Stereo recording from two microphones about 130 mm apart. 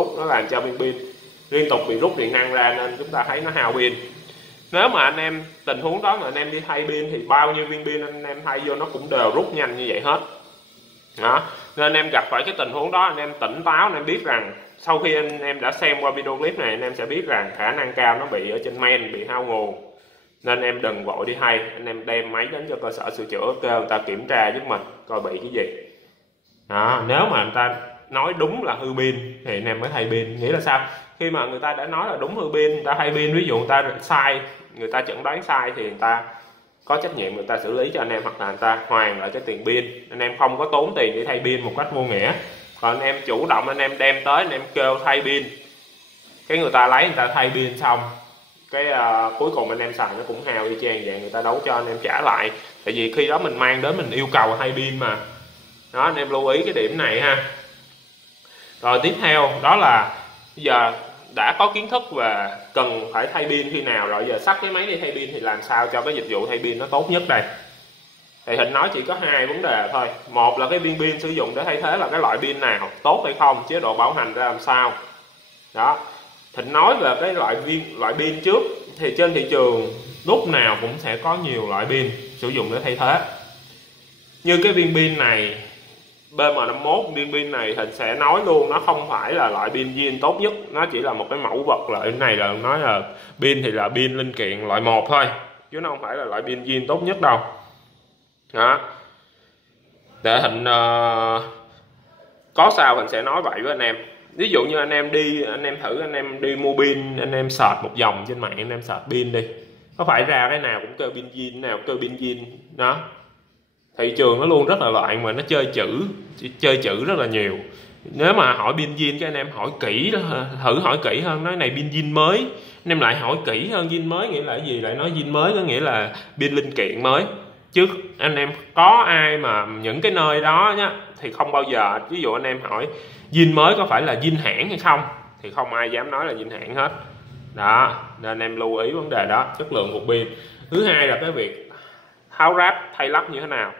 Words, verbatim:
nó làm cho viên pin liên tục bị rút điện năng ra nên chúng ta thấy nó hao pin. Nếu mà anh em tình huống đó là anh em đi thay pin thì bao nhiêu viên pin anh em thay vô nó cũng đều rút nhanh như vậy hết. Đó. Nên anh em gặp phải cái tình huống đó anh em tỉnh táo, anh em biết rằng sau khi anh em đã xem qua video clip này anh em sẽ biết rằng khả năng cao nó bị ở trên main, bị hao nguồn. Nên anh em đừng vội đi thay, anh em đem máy đến cho cơ sở sửa chữa kêu người ta kiểm tra giúp mình coi bị cái gì. Đó. Nếu mà người ta nói đúng là hư pin thì anh em mới thay pin. Nghĩa là sao? Khi mà người ta đã nói là đúng hư pin, người ta thay pin, ví dụ người ta sai, người ta chẩn đoán sai thì người ta có trách nhiệm người ta xử lý cho anh em, hoặc là người ta hoàn lại cái tiền pin. Anh em không có tốn tiền để thay pin một cách vô nghĩa. Còn anh em chủ động anh em đem tới anh em kêu thay pin, cái người ta lấy người ta thay pin xong cái uh, cuối cùng anh em xài nó cũng hao y chang vậy, người ta đâu cho anh em trả lại. Tại vì khi đó mình mang đến mình yêu cầu thay pin mà. Đó, anh em lưu ý cái điểm này ha. Rồi tiếp theo đó là bây giờ đã có kiến thức về cần phải thay pin khi nào rồi, giờ xách cái máy đi thay pin thì làm sao cho cái dịch vụ thay pin nó tốt nhất đây. Thì Thịnh nói chỉ có hai vấn đề thôi. Một là cái viên pin sử dụng để thay thế là cái loại pin nào tốt hay không, chế độ bảo hành ra làm sao. Đó. Thịnh nói về cái loại viên loại pin trước. Thì trên thị trường lúc nào cũng sẽ có nhiều loại pin sử dụng để thay thế. Như cái viên pin này B M năm mốt, viên pin này Thịnh sẽ nói luôn nó không phải là loại pin zin tốt nhất, nó chỉ là một cái mẫu vật. Loại này là nói là pin thì là pin linh kiện loại một thôi, chứ nó không phải là loại pin zin tốt nhất đâu. Đó. Để Thịnh uh, có sao Thịnh sẽ nói vậy với anh em. Ví dụ như anh em đi, anh em thử anh em đi mua pin, anh em search một vòng trên mạng, anh em search pin đi, có phải ra cái nào cũng kêu pin zin, nào kêu pin zin. Đó. Thị trường nó luôn rất là loạn mà nó chơi chữ, chơi chữ rất là nhiều. Nếu mà hỏi pin zin cái anh em hỏi kỹ, thử hỏi kỹ hơn, nói này pin zin mới, anh em lại hỏi kỹ hơn zin mới nghĩa là cái gì, lại nói zin mới có nghĩa là pin linh kiện mới. Chứ anh em có ai mà những cái nơi đó nhá thì không bao giờ, ví dụ anh em hỏi zin mới có phải là zin hãng hay không thì không ai dám nói là zin hãng hết. Đó, nên anh em lưu ý vấn đề đó, chất lượng của pin. Thứ hai là cái việc tháo ráp thay lắp như thế nào.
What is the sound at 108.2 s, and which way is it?
Speech, 20° left (ahead or behind).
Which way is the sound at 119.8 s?
5° left (ahead or behind).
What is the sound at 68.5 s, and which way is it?
A man's voice, 20° left (ahead or behind).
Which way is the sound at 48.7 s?
30° left (ahead or behind).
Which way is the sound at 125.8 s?
5° left (ahead or behind).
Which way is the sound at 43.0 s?
10° left (ahead or behind).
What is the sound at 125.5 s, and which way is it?
Speech, 20° left (ahead or behind).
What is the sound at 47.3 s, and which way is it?
A man's voice, 25° left (ahead or behind).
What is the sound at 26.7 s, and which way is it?
A man's voice, 25° left (ahead or behind).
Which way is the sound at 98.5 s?
10° left (ahead or behind).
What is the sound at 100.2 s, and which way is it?
A man's voice, 5° left (ahead or behind).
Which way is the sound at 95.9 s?
15° left (ahead or behind).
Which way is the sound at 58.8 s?
10° left (ahead or behind).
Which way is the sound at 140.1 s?
40° left (ahead or behind).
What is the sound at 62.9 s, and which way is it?
A man's voice, 25° left (ahead or behind).